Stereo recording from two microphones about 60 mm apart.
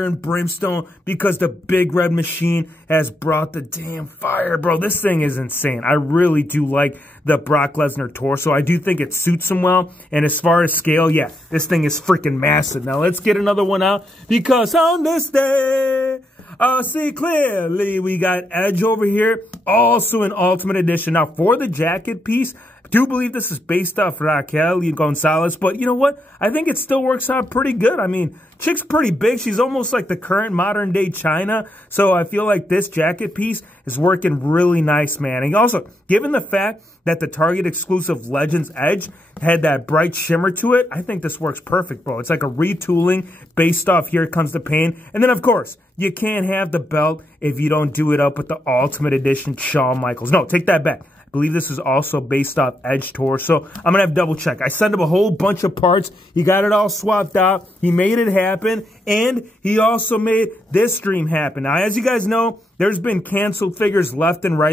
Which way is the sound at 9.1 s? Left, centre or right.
Left.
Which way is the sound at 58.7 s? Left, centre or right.
Centre.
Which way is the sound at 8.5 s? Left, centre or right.
Left.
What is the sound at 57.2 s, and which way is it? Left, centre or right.
A man's voice, left.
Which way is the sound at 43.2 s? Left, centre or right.
Left.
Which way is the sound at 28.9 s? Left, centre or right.
Centre.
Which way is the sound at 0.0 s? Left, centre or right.
Left.